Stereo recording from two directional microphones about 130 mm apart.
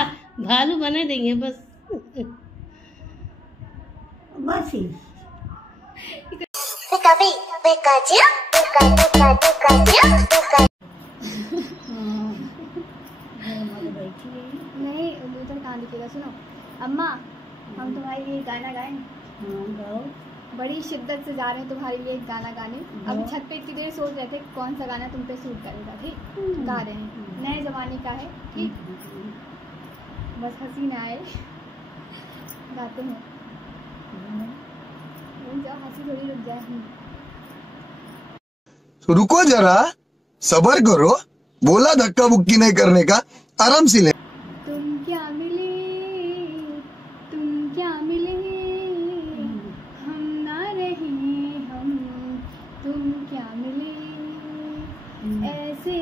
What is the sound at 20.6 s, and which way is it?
A woman's voice, 25° right (ahead or behind).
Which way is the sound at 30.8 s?
30° right (ahead or behind).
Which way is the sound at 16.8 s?
25° right (ahead or behind).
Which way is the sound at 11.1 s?
25° right (ahead or behind).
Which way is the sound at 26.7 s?
25° right (ahead or behind).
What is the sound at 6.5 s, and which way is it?
A child's voice, centre (ahead or behind).